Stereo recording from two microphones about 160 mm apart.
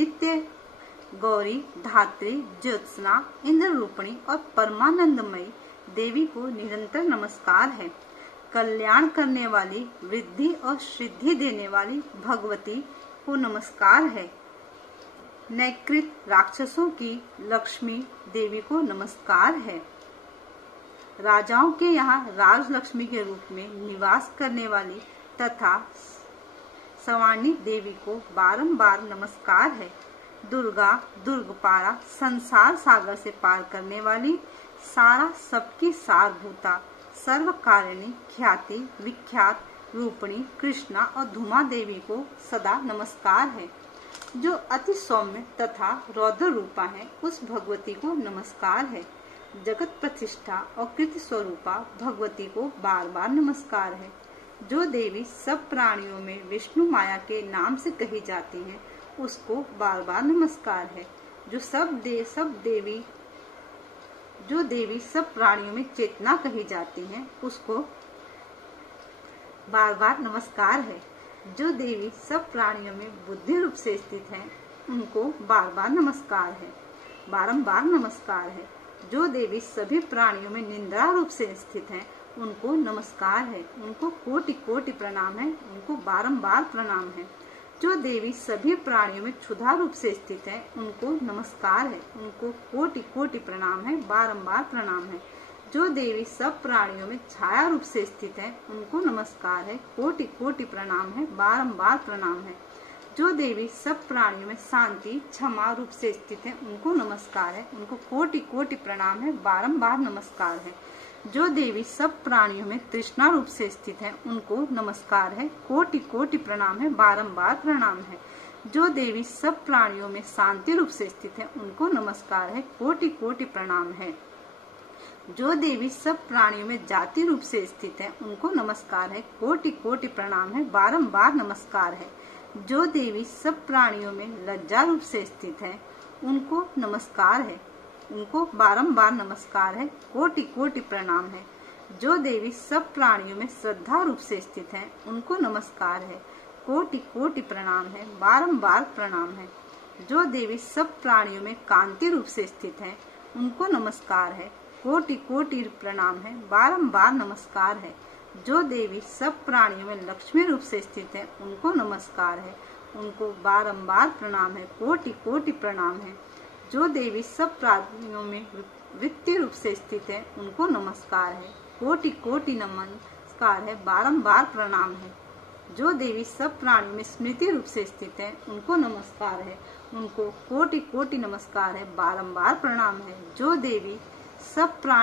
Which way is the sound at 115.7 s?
20° right (ahead or behind).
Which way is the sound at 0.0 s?
15° right (ahead or behind).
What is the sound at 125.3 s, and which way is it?
A woman's voice, 20° right (ahead or behind).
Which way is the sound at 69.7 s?
15° right (ahead or behind).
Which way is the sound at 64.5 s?
20° right (ahead or behind).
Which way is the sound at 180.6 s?
20° right (ahead or behind).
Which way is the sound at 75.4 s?
20° right (ahead or behind).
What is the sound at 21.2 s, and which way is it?
A woman's voice, 20° right (ahead or behind).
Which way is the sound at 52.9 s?
20° right (ahead or behind).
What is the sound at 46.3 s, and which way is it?
A woman's voice, 20° right (ahead or behind).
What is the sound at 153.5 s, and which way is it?
A woman's voice, 20° right (ahead or behind).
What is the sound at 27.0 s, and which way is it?
A woman's voice, 20° right (ahead or behind).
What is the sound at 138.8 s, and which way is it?
A woman's voice, 20° right (ahead or behind).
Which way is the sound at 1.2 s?
15° right (ahead or behind).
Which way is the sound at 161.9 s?
20° right (ahead or behind).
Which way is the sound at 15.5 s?
20° right (ahead or behind).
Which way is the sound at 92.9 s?
20° right (ahead or behind).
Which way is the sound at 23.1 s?
20° right (ahead or behind).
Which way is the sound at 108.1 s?
20° right (ahead or behind).